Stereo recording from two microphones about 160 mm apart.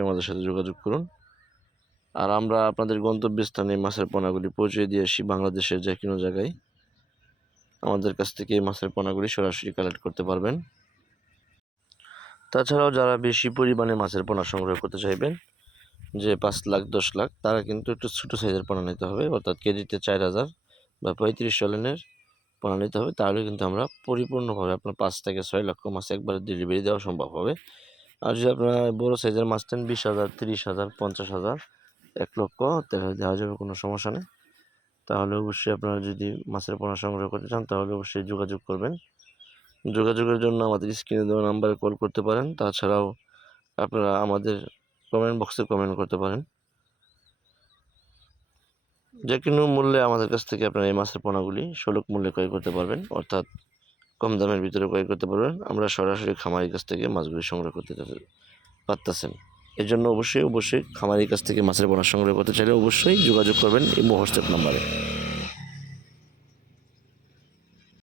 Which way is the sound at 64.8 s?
50° left (ahead or behind).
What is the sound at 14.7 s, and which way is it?
Speech, 10° right (ahead or behind).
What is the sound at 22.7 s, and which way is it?
Speech, 5° left (ahead or behind).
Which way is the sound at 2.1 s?
5° left (ahead or behind).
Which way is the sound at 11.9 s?
5° left (ahead or behind).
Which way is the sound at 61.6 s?
45° right (ahead or behind).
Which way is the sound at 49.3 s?
5° left (ahead or behind).